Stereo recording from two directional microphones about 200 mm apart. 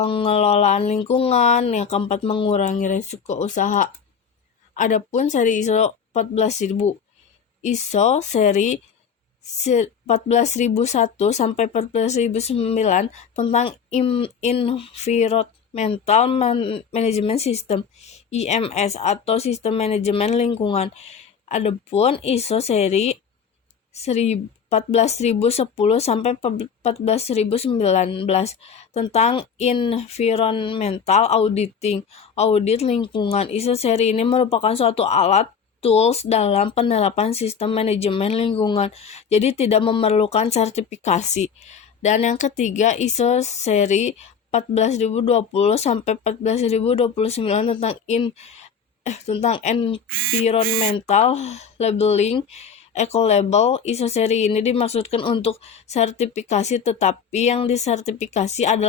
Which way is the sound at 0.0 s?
25° left (ahead or behind).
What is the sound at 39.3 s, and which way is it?
Speech, 30° left (ahead or behind).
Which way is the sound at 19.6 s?
30° left (ahead or behind).